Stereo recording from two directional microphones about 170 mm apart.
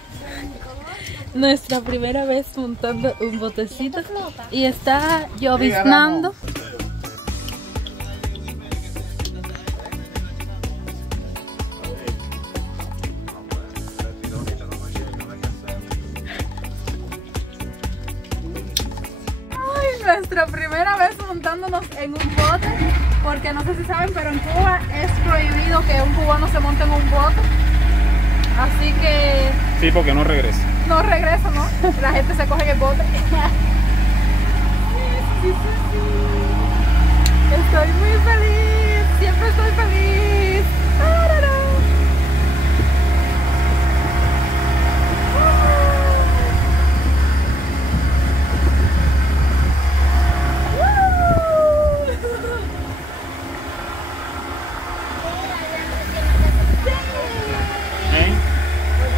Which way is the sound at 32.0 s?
Centre (ahead or behind).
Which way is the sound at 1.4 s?
30° right (ahead or behind).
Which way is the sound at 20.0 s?
5° right (ahead or behind).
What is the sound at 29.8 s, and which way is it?
Speech, 10° right (ahead or behind).